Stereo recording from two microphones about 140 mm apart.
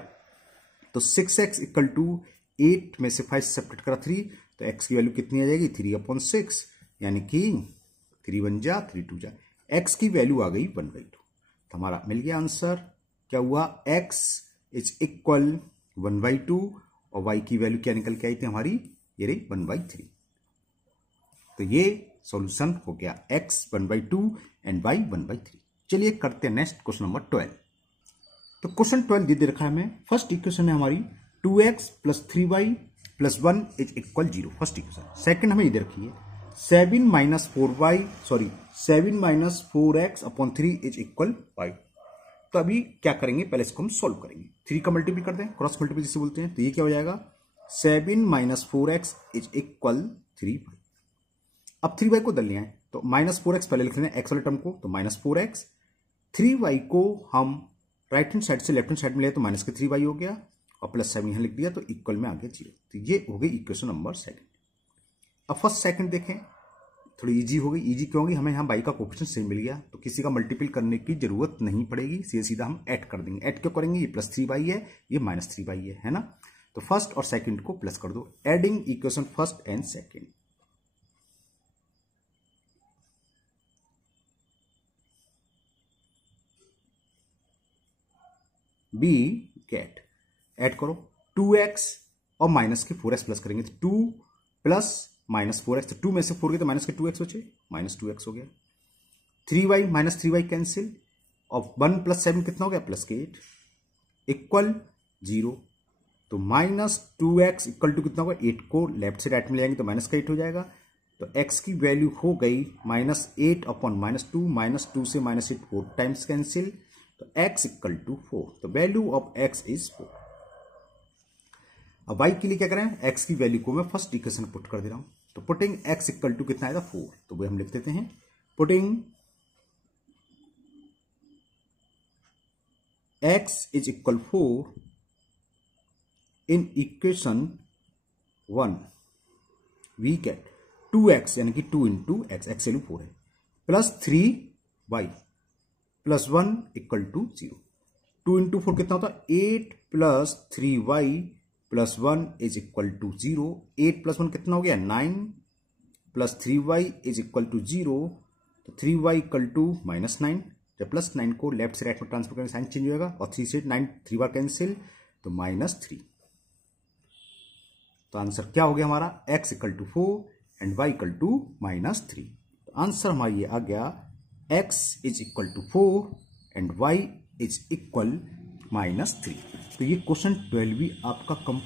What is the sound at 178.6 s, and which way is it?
Speech, 20° left (ahead or behind).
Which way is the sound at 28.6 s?
25° left (ahead or behind).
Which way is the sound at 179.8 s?
40° left (ahead or behind).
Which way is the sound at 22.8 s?
25° left (ahead or behind).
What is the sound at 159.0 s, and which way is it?
Speech, 30° left (ahead or behind).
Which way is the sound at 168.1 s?
30° left (ahead or behind).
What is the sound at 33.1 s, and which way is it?
Speech, 25° left (ahead or behind).